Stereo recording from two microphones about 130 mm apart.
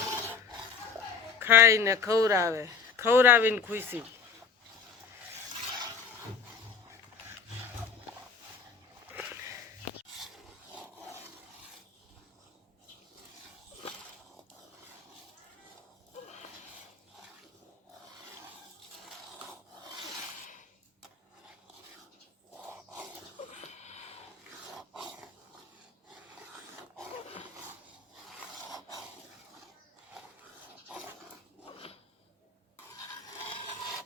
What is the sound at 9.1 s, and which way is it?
Sniff, 20° right (ahead or behind).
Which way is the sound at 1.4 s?
15° right (ahead or behind).